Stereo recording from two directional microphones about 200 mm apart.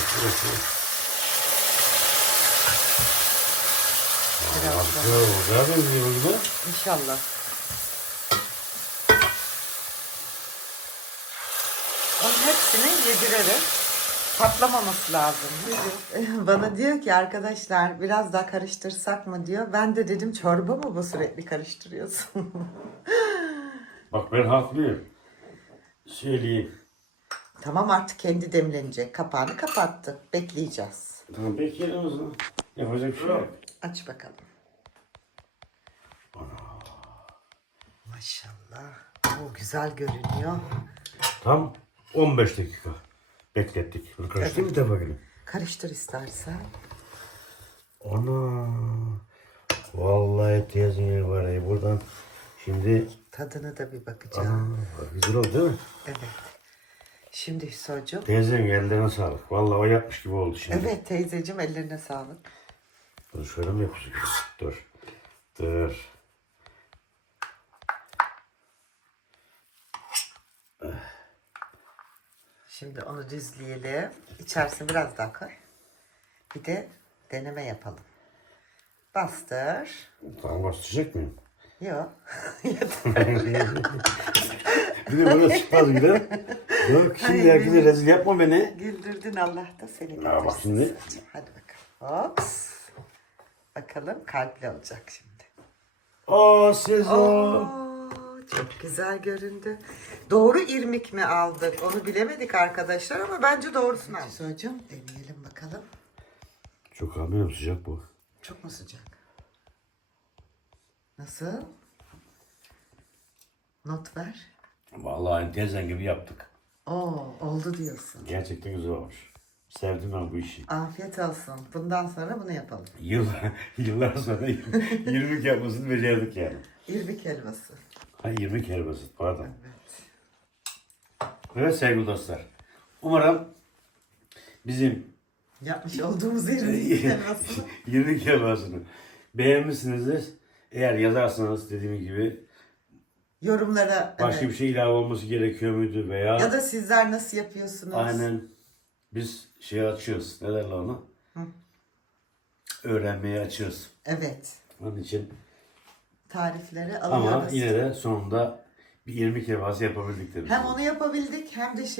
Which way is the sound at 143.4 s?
20° right (ahead or behind).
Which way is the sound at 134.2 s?
Centre (ahead or behind).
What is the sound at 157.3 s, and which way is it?
Speech, centre (ahead or behind).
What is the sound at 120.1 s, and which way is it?
Speech, 5° right (ahead or behind).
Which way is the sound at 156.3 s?
20° right (ahead or behind).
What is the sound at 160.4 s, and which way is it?
Speech, 20° right (ahead or behind).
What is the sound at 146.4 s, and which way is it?
Speech, 20° right (ahead or behind).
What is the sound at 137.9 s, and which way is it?
Speech, centre (ahead or behind).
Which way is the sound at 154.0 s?
15° right (ahead or behind).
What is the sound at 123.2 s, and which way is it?
Speech, centre (ahead or behind).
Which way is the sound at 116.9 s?
5° right (ahead or behind).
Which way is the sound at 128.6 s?
Centre (ahead or behind).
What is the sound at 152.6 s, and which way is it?
Speech, centre (ahead or behind).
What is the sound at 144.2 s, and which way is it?
Speech, centre (ahead or behind).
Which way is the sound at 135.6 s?
20° right (ahead or behind).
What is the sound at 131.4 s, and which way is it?
Speech, centre (ahead or behind).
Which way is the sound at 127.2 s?
15° right (ahead or behind).